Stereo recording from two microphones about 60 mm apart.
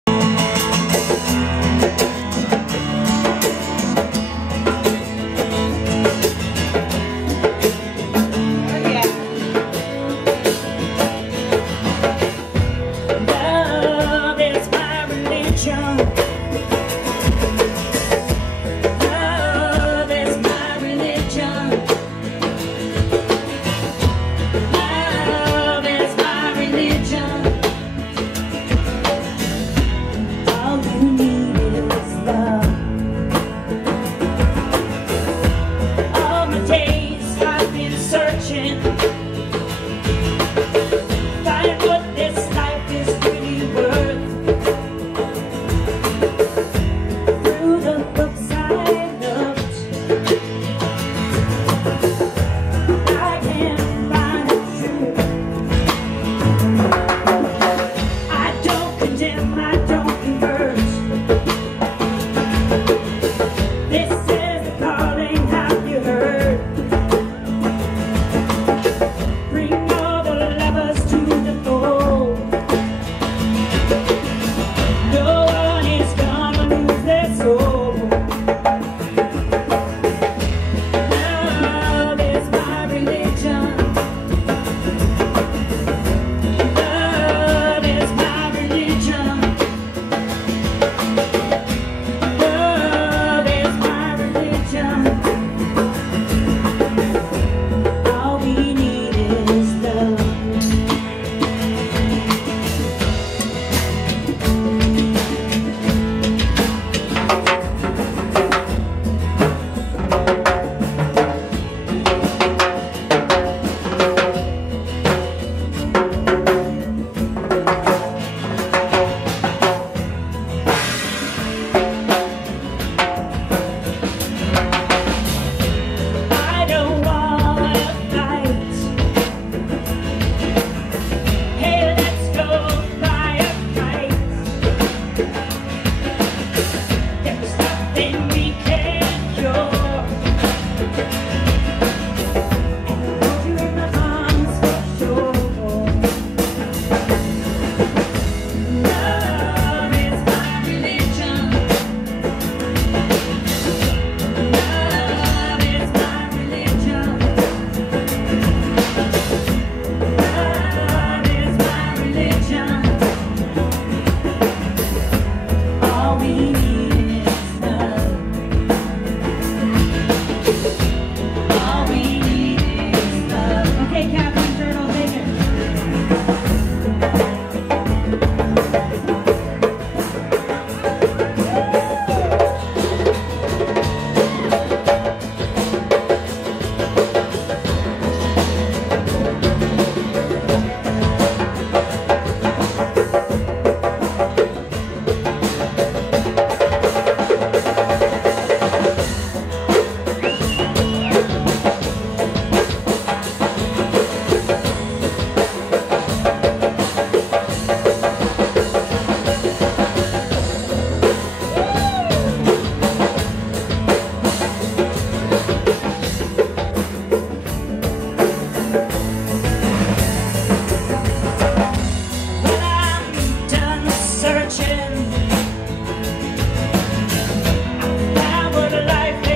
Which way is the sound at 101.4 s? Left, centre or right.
Centre.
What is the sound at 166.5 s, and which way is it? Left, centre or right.
Music, right.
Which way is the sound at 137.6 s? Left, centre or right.
Right.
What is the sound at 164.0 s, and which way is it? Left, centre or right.
Music, centre.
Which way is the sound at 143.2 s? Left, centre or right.
Centre.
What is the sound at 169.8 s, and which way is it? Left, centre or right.
Music, right.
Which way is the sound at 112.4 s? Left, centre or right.
Centre.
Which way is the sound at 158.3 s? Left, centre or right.
Centre.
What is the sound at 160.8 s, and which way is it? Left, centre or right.
Music, centre.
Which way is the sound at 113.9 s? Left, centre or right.
Centre.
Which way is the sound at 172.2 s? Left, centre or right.
Right.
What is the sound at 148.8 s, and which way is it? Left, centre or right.
Music, centre.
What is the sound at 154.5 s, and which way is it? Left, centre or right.
Music, centre.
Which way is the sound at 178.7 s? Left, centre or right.
Centre.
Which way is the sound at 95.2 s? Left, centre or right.
Right.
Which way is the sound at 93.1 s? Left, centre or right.
Centre.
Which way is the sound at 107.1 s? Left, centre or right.
Centre.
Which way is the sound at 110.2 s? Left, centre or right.
Centre.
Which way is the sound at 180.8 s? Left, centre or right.
Centre.